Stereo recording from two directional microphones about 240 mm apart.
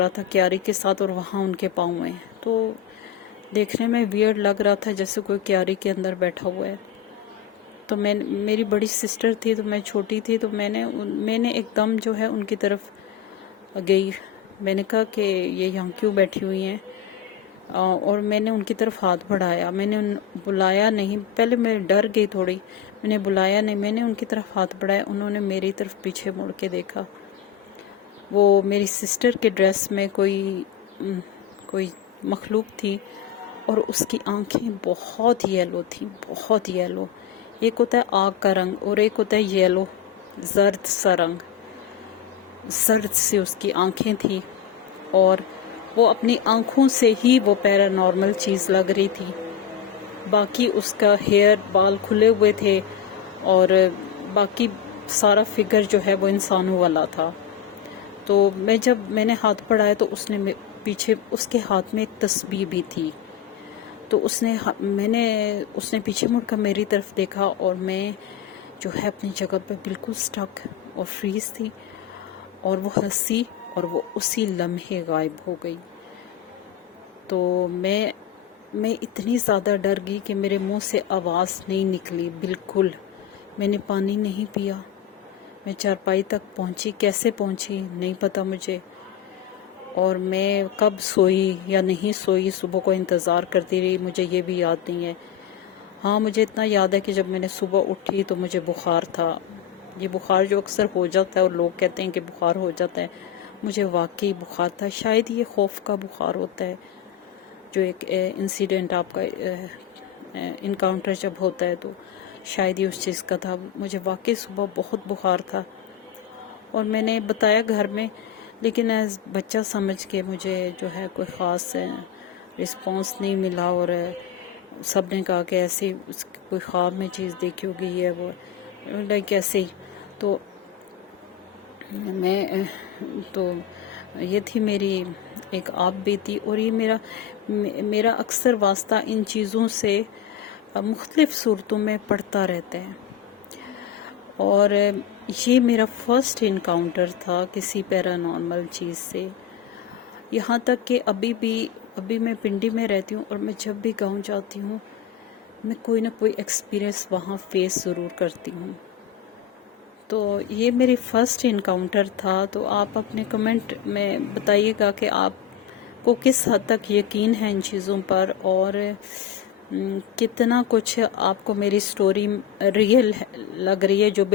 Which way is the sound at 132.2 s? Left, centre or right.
Left.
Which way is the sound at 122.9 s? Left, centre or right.
Left.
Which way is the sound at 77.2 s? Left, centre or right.
Left.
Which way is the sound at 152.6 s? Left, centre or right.
Left.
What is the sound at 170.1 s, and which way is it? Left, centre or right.
Speech, left.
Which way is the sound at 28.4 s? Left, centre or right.
Left.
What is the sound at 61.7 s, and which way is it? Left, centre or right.
Speech, left.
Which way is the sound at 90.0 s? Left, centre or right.
Left.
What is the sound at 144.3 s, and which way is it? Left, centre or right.
Speech, left.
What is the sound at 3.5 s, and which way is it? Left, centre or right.
Speech, left.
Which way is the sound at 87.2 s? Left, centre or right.
Left.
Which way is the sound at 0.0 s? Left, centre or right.
Left.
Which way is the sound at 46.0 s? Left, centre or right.
Left.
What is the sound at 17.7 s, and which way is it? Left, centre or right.
Speech, left.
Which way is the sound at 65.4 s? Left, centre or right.
Left.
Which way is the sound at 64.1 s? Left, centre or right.
Left.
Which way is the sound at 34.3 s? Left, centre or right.
Left.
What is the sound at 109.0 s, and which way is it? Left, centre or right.
Speech, left.